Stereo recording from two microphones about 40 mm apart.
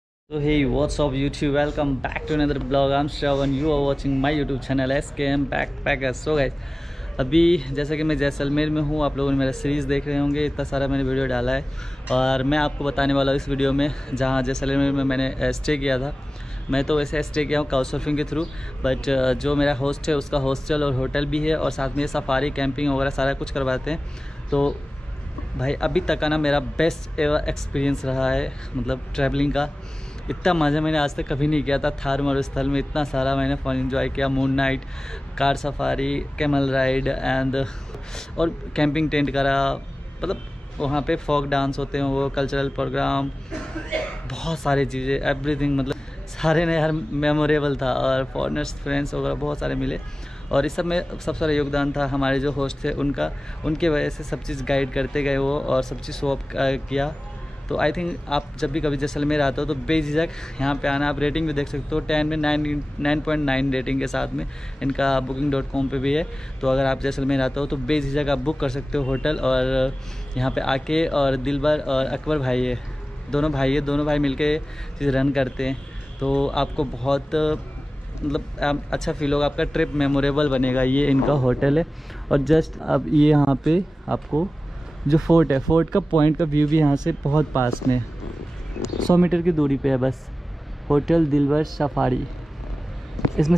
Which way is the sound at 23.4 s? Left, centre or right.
Centre.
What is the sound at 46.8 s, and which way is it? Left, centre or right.
Speech, centre.